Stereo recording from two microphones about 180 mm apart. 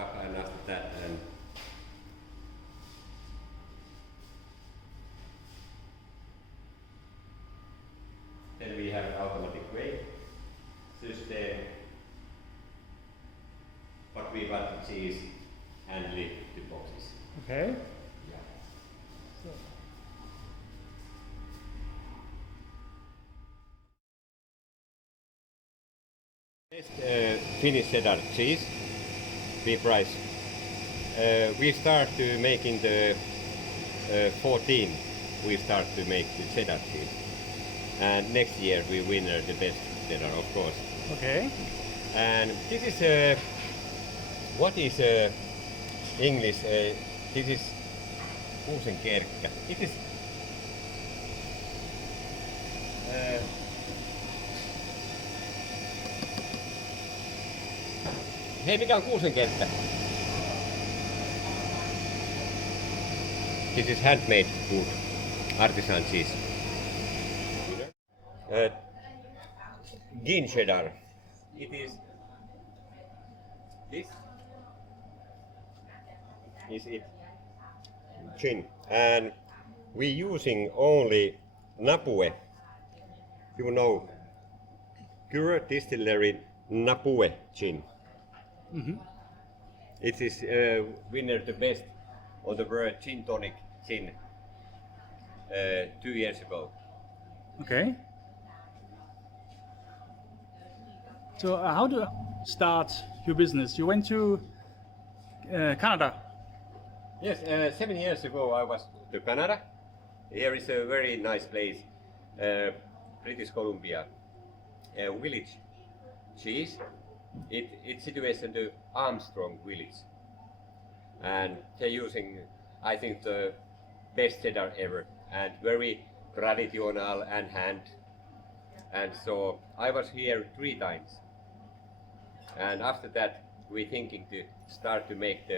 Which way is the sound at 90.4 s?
55° right (ahead or behind).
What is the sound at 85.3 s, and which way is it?
A man's voice, 50° right (ahead or behind).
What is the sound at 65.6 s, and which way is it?
Speech, 55° left (ahead or behind).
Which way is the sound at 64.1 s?
45° left (ahead or behind).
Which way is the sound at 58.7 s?
35° left (ahead or behind).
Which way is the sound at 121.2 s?
20° left (ahead or behind).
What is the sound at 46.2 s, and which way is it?
Speech, 40° left (ahead or behind).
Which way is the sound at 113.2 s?
20° left (ahead or behind).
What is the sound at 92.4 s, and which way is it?
Speech, 15° right (ahead or behind).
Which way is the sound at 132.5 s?
20° left (ahead or behind).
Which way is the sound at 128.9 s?
20° left (ahead or behind).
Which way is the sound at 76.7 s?
10° right (ahead or behind).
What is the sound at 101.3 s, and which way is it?
Speech, 20° left (ahead or behind).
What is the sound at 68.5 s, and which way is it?
A man's voice, 50° right (ahead or behind).